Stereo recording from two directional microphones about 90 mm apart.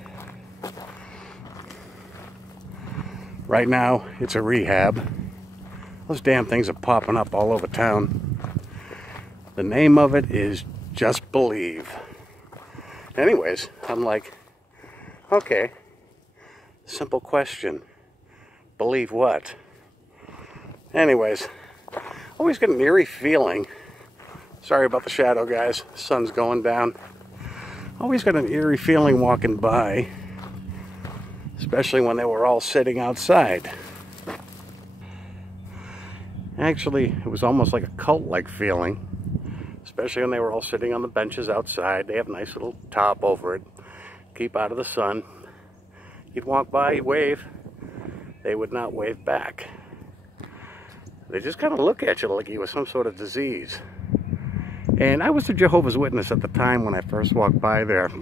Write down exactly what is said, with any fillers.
Right now, it's a rehab. Those damn things are popping up all over town. The name of it is Just Believe. Anyways, I'm like, okay, simple question. Believe what? Anyways, always get an eerie feeling. Sorry about the shadow, guys. The sun's going down. Always got an eerie feeling walking by, especially when they were all sitting outside. Actually, it was almost like a cult-like feeling, especially when they were all sitting on the benches outside. They have a nice little top over it, keep out of the sun. You'd walk by, you'd wave. They would not wave back. They just kind of look at you like you were some sort of disease. And I was a Jehovah's Witness at the time when I first walked by there.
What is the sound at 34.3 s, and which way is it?
Walk, 10° left (ahead or behind).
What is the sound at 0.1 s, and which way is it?
Walk, 30° left (ahead or behind).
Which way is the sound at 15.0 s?
15° left (ahead or behind).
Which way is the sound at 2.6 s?
Centre (ahead or behind).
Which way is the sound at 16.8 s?
5° right (ahead or behind).